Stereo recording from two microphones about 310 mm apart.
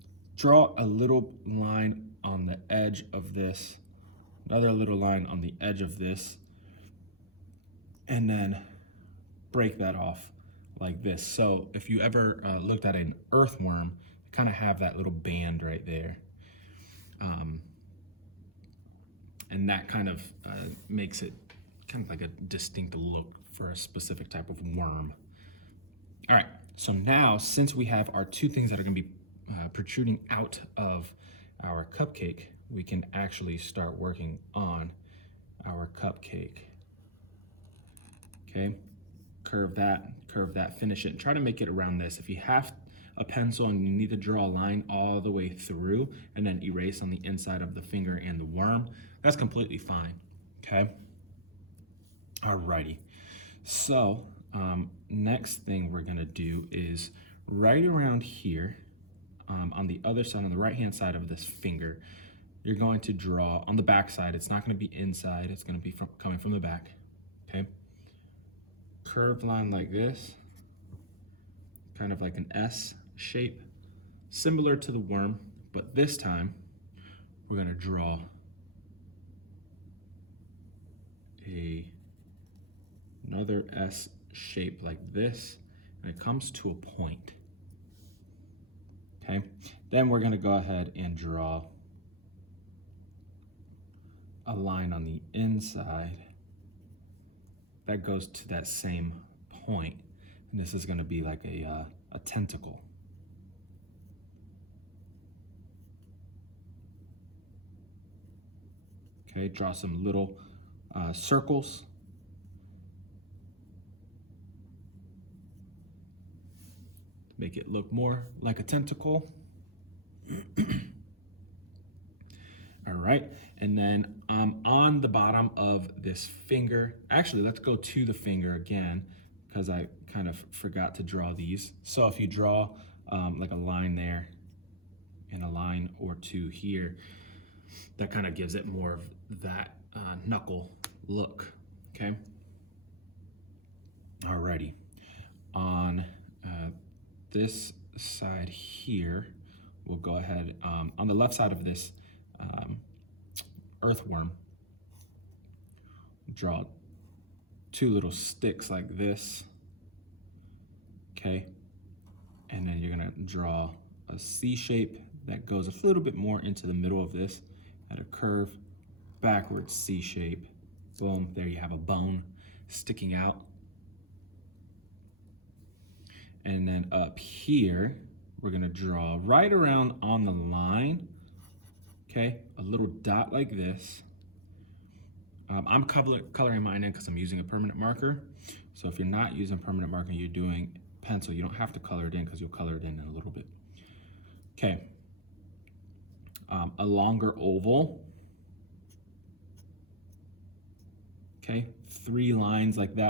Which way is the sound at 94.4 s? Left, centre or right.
Right.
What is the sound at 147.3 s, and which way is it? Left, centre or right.
Speech, right.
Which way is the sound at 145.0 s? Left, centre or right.
Right.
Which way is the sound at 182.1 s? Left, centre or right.
Right.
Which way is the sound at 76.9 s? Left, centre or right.
Right.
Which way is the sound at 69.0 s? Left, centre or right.
Right.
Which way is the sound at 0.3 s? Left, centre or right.
Right.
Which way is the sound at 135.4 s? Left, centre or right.
Right.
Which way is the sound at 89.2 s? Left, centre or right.
Right.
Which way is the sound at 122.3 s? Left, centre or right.
Right.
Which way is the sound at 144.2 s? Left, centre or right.
Right.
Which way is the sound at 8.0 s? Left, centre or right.
Right.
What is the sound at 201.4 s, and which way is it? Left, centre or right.
Speech, right.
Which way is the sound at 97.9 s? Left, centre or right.
Right.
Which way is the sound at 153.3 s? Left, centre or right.
Right.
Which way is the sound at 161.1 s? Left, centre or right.
Right.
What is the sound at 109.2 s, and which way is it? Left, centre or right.
A man's voice, right.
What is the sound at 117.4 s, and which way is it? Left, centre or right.
Speech, right.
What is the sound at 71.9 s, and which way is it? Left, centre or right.
Speech, right.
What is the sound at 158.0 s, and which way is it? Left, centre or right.
Speech, right.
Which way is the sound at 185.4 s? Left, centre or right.
Right.